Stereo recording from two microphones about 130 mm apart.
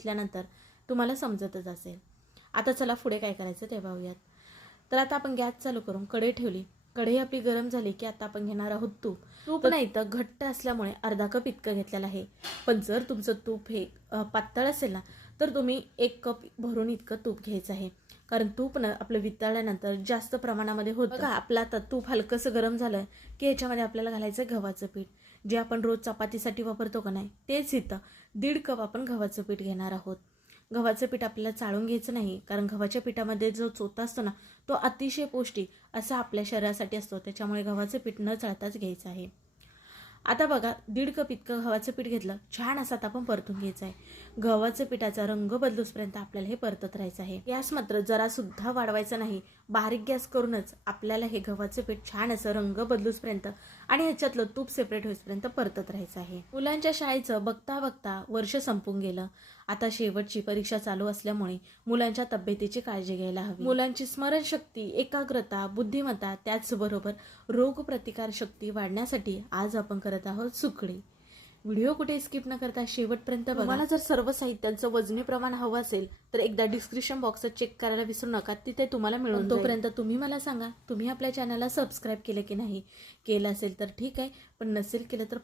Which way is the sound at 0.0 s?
25° right (ahead or behind).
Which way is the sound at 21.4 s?
25° right (ahead or behind).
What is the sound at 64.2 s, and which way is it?
Speech, 30° right (ahead or behind).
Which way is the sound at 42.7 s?
25° right (ahead or behind).